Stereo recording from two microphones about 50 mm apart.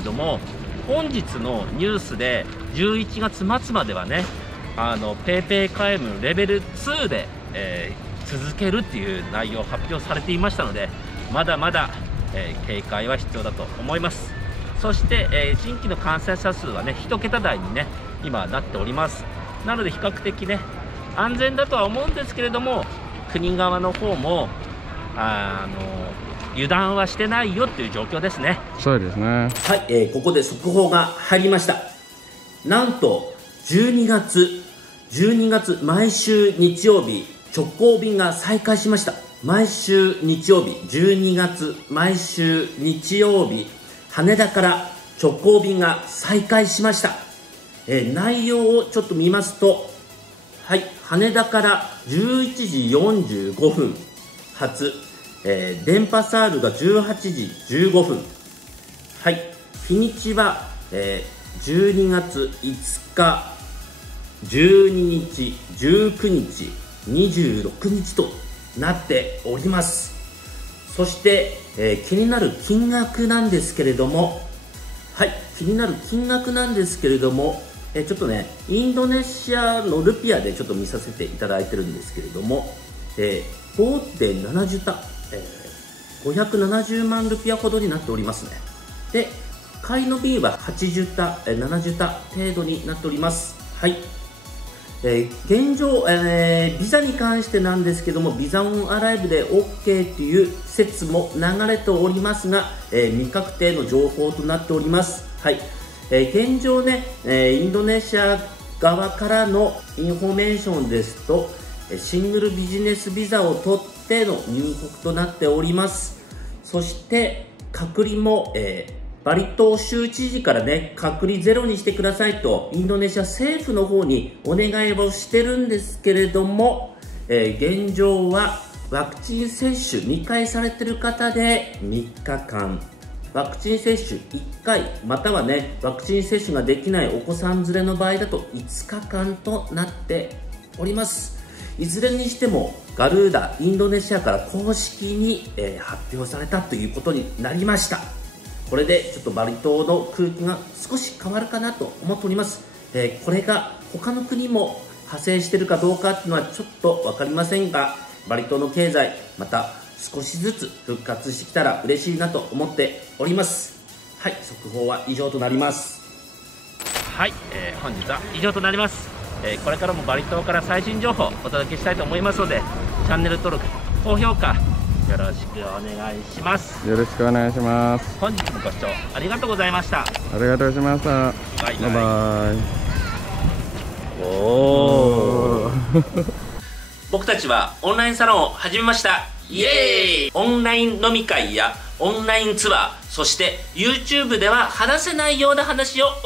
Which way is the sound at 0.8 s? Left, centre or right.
Centre.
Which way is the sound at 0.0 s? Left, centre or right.
Centre.